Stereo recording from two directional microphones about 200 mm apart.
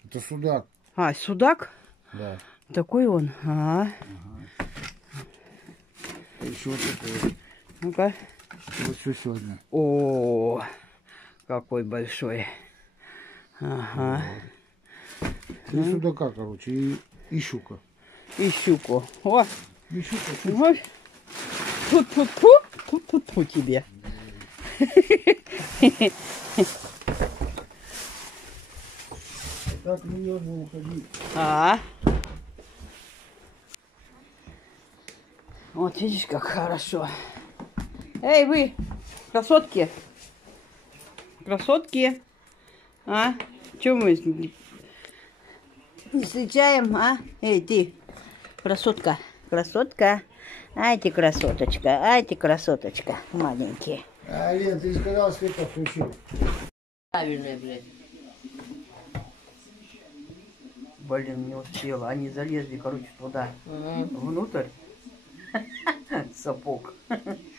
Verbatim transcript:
Это судак. А, судак? Да. Такой он. А. Ага. А еще вот такой. Ну-ка. Вот все сегодня. О, какой большой. Ага. Вот. И судака, короче, и, и щука. И щуку. О. И щука. щука. Тут-тут-ту, тут-тут-ту тебе. Так не нужно уходить. А. Вот видишь, как хорошо. Эй, вы, красотки. Красотки. А? Чего мы не встречаем, а? Эй, ты, красотка. Красотка. Ай, ты красоточка. Ай, ты красоточка. Маленький. А, Лен, ты сказал, свет включил. Правильно, блядь. Блин, не успела. Они залезли, короче, туда. Угу. Внутрь. Сапог.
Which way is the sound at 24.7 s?
10° left (ahead or behind).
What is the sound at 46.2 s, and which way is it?
A woman's voice, 25° left (ahead or behind).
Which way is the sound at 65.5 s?
5° left (ahead or behind).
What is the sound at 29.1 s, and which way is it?
Vehicle, 30° right (ahead or behind).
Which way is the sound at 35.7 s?
10° left (ahead or behind).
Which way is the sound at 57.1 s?
20° left (ahead or behind).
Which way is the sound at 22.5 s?
30° left (ahead or behind).